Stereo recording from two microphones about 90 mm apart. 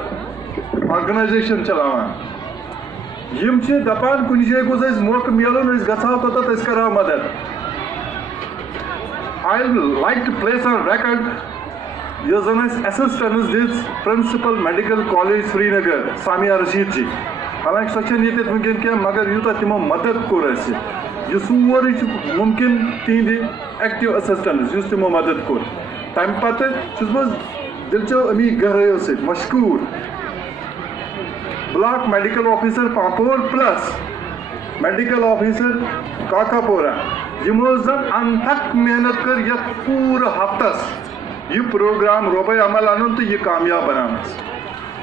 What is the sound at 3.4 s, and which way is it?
A man's voice, 20° left (ahead or behind).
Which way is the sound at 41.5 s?
25° left (ahead or behind).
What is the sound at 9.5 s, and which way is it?
A man's voice, 15° left (ahead or behind).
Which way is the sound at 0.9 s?
15° left (ahead or behind).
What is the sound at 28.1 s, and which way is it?
A man's voice, 15° left (ahead or behind).